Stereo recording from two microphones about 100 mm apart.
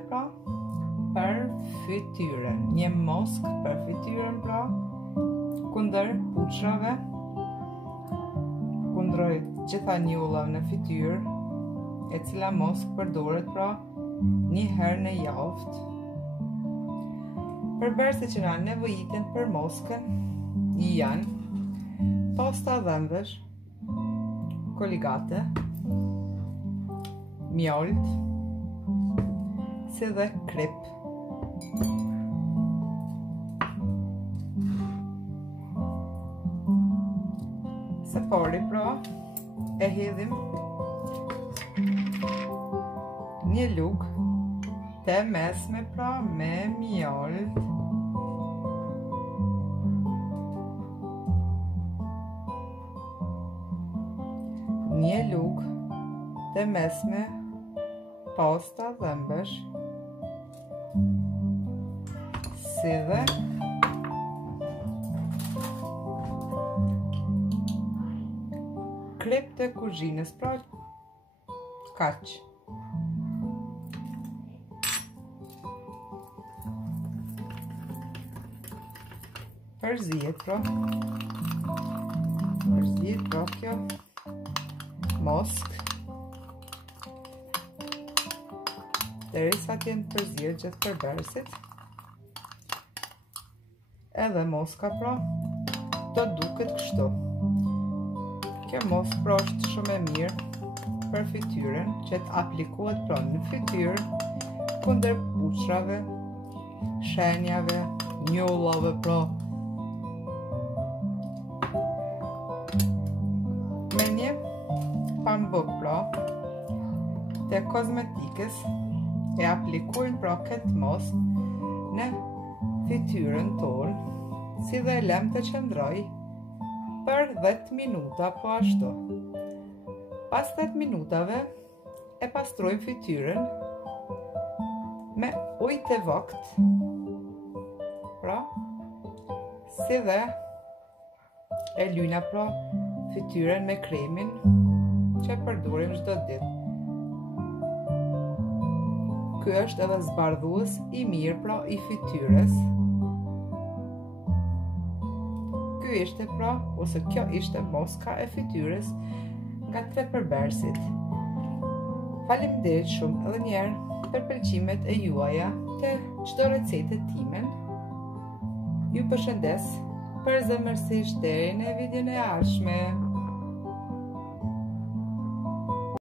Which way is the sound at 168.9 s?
90° left.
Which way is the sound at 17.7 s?
90° left.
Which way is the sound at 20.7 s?
90° left.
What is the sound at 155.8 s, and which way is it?
Speech, 60° left (ahead or behind).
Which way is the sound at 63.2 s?
10° left (ahead or behind).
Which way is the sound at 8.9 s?
55° left (ahead or behind).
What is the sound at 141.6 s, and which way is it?
Speech, 65° left (ahead or behind).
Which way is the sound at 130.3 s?
65° left (ahead or behind).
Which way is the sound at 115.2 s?
55° left (ahead or behind).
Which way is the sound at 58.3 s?
60° left (ahead or behind).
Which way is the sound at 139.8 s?
65° left (ahead or behind).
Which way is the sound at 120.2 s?
60° left (ahead or behind).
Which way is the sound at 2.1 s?
50° left (ahead or behind).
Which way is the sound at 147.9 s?
5° left (ahead or behind).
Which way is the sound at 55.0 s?
60° left (ahead or behind).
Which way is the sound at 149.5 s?
65° left (ahead or behind).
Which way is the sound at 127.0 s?
70° left (ahead or behind).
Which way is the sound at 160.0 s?
60° left (ahead or behind).